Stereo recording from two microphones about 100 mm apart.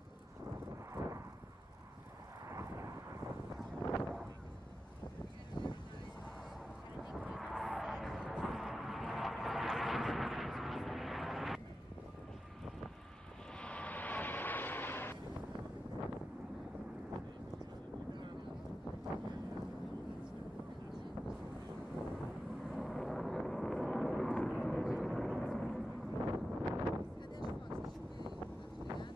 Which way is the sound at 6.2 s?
Centre (ahead or behind).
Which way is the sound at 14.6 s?
20° left (ahead or behind).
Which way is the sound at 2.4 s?
30° right (ahead or behind).